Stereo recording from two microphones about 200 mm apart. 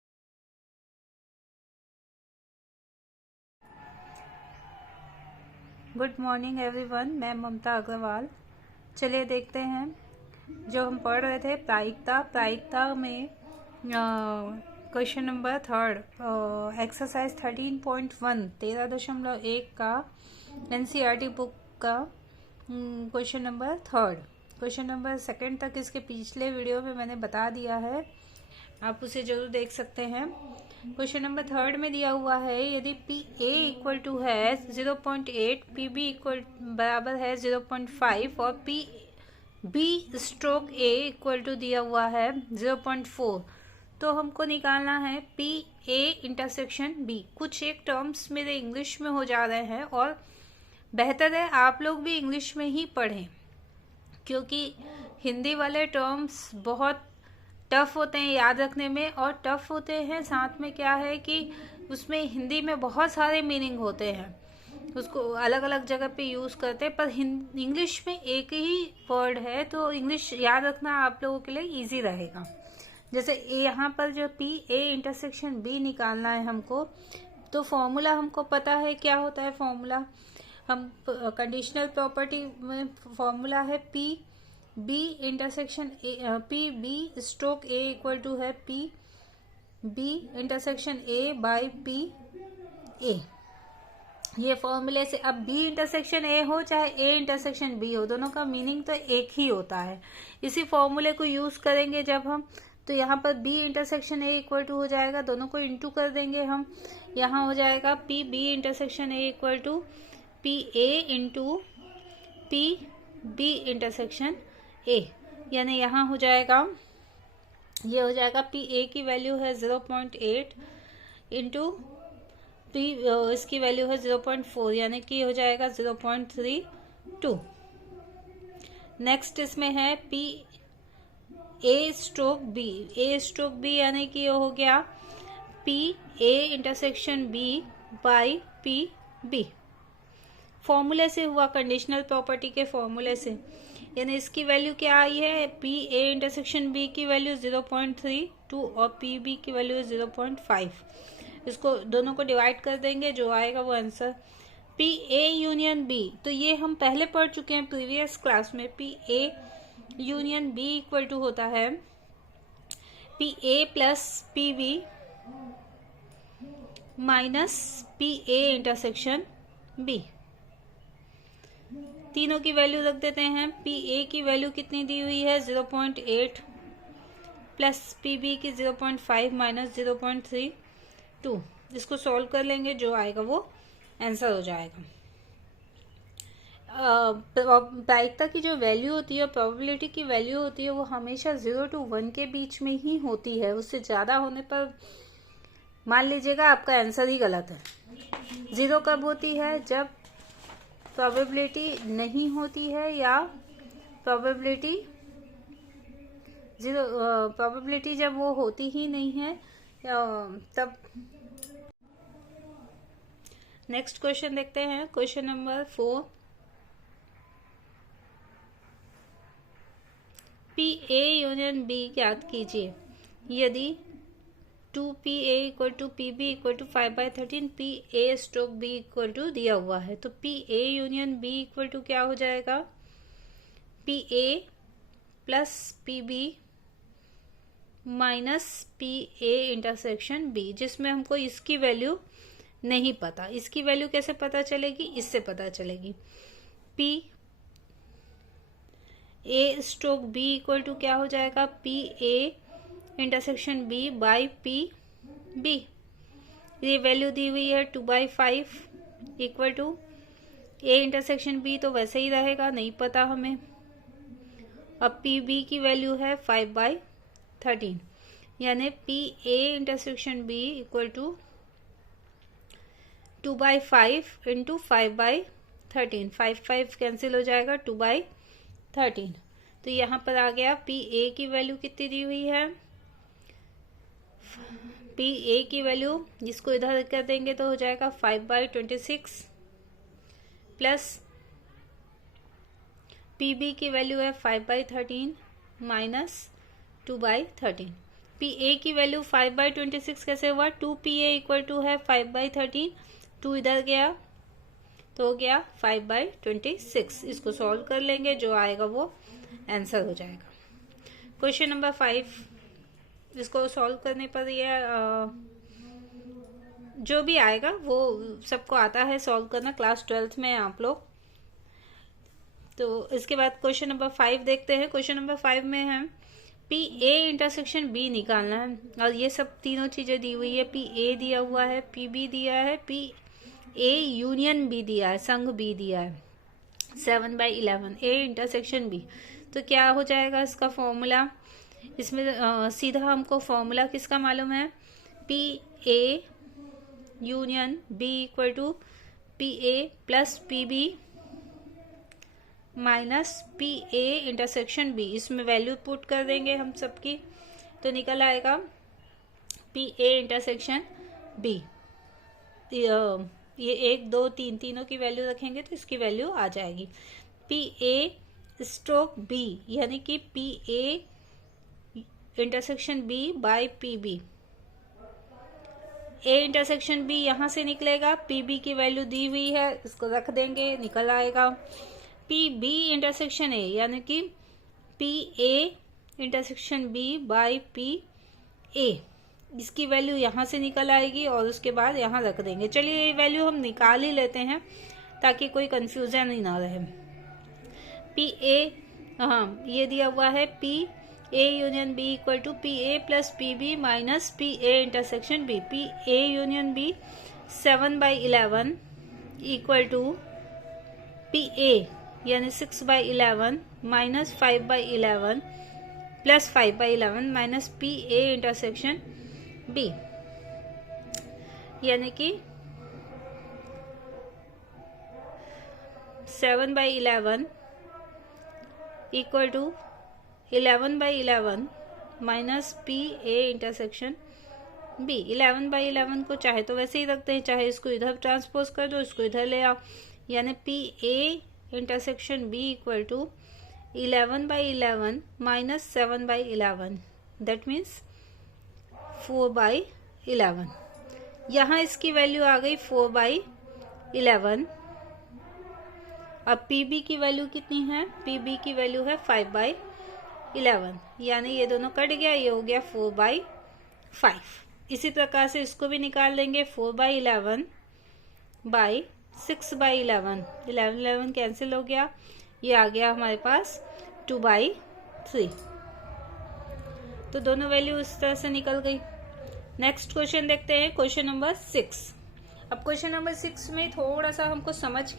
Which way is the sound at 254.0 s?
35° right (ahead or behind).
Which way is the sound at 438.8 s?
40° right (ahead or behind).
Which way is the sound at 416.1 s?
35° right (ahead or behind).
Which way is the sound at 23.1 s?
20° right (ahead or behind).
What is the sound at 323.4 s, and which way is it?
A woman's voice, 35° right (ahead or behind).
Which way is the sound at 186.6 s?
25° right (ahead or behind).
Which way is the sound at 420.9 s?
40° right (ahead or behind).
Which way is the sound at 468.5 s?
35° right (ahead or behind).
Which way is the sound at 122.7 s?
30° right (ahead or behind).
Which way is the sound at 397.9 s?
35° right (ahead or behind).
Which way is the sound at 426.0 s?
35° right (ahead or behind).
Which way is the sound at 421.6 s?
40° right (ahead or behind).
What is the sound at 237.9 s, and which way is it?
A woman's voice, 40° right (ahead or behind).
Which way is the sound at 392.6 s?
30° right (ahead or behind).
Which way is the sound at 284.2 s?
40° right (ahead or behind).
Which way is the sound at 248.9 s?
30° right (ahead or behind).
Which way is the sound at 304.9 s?
35° right (ahead or behind).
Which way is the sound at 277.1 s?
40° right (ahead or behind).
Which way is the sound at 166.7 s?
35° right (ahead or behind).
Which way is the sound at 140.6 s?
30° right (ahead or behind).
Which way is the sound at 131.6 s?
25° right (ahead or behind).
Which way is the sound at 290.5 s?
40° right (ahead or behind).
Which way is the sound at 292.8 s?
40° right (ahead or behind).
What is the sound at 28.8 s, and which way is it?
A woman's voice, 40° right (ahead or behind).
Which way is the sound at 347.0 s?
45° right (ahead or behind).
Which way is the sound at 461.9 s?
35° right (ahead or behind).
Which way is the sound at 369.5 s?
30° right (ahead or behind).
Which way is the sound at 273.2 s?
40° right (ahead or behind).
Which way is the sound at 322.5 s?
35° right (ahead or behind).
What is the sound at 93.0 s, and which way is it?
A woman's voice, 15° right (ahead or behind).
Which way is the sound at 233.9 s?
40° right (ahead or behind).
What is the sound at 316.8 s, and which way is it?
Speech, 40° right (ahead or behind).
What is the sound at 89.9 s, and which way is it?
A woman's voice, 20° right (ahead or behind).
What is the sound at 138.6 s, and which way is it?
A woman's voice, 35° right (ahead or behind).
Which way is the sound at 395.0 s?
30° right (ahead or behind).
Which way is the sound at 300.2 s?
30° right (ahead or behind).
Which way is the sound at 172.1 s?
35° right (ahead or behind).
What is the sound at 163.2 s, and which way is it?
A woman's voice, 30° right (ahead or behind).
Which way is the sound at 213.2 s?
35° right (ahead or behind).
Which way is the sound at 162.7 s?
30° right (ahead or behind).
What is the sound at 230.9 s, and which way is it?
A woman's voice, 40° right (ahead or behind).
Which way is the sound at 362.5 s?
30° right (ahead or behind).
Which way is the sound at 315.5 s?
45° right (ahead or behind).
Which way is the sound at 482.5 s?
15° right (ahead or behind).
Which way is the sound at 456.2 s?
35° right (ahead or behind).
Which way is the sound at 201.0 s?
15° right (ahead or behind).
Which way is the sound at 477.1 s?
30° right (ahead or behind).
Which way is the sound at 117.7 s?
15° right (ahead or behind).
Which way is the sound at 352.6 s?
35° right (ahead or behind).